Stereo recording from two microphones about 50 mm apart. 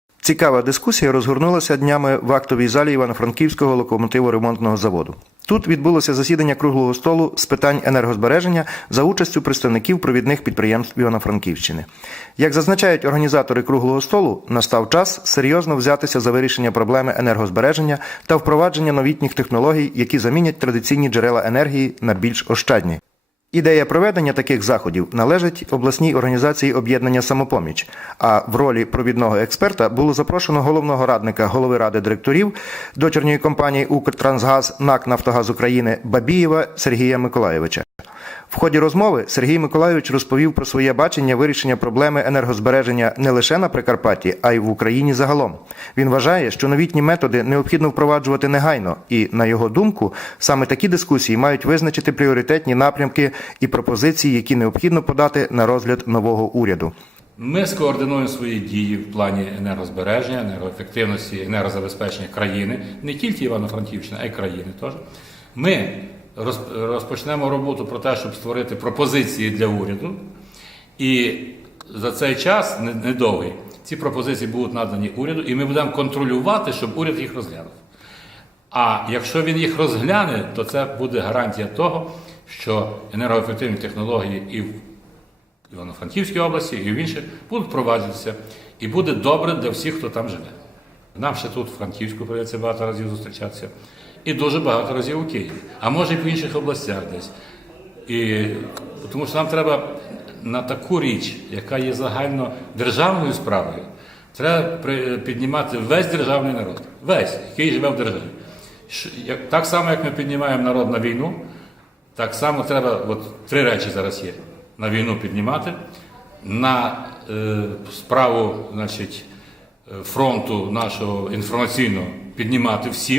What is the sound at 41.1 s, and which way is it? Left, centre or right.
A man's voice, centre.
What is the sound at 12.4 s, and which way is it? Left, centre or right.
Speech, centre.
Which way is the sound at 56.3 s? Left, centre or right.
Left.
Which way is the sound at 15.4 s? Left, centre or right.
Left.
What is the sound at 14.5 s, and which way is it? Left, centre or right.
Speech, centre.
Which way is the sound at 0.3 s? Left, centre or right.
Centre.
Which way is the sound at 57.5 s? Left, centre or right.
Centre.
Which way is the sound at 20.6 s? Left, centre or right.
Left.